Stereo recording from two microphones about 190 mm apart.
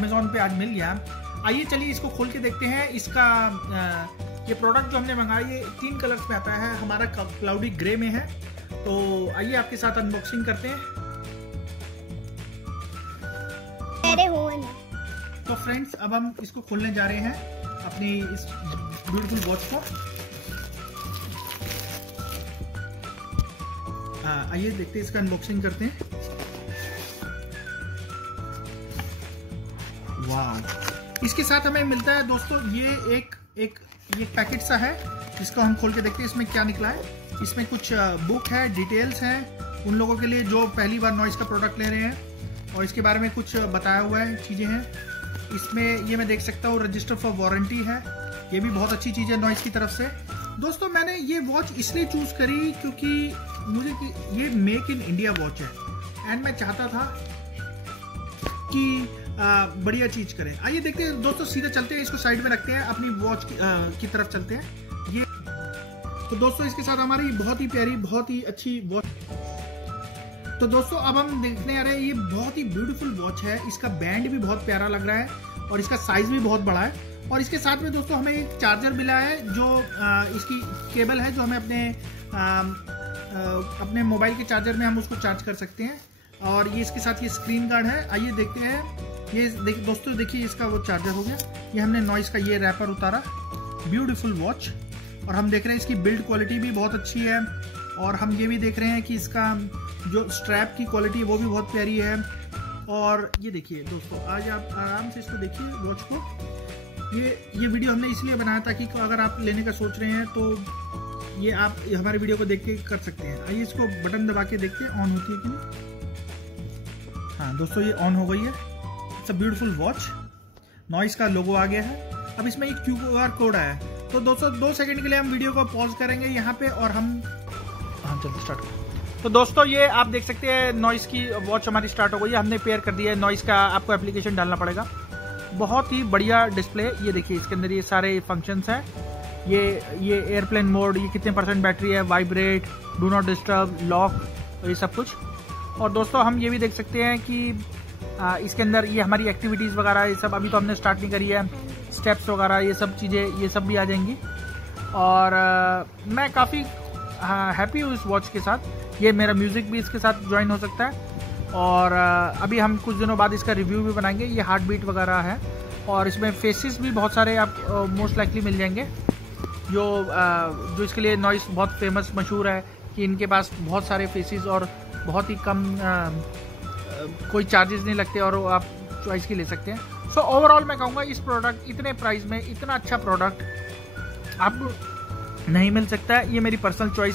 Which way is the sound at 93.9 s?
60° left (ahead or behind).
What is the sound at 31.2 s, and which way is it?
Speech, 60° left (ahead or behind).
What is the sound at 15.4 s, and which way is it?
Speech, 65° left (ahead or behind).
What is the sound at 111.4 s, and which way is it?
Speech, 60° left (ahead or behind).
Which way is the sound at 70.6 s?
65° left (ahead or behind).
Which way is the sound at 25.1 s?
55° left (ahead or behind).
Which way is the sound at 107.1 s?
65° left (ahead or behind).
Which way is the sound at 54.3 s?
65° left (ahead or behind).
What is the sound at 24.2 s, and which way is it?
Speech, 65° left (ahead or behind).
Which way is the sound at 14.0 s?
40° right (ahead or behind).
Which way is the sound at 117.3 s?
60° left (ahead or behind).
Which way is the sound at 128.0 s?
5° left (ahead or behind).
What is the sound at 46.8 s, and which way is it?
Speech, 65° left (ahead or behind).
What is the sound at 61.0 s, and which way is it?
A woman's voice, 65° left (ahead or behind).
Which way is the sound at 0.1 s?
70° left (ahead or behind).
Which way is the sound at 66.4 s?
65° left (ahead or behind).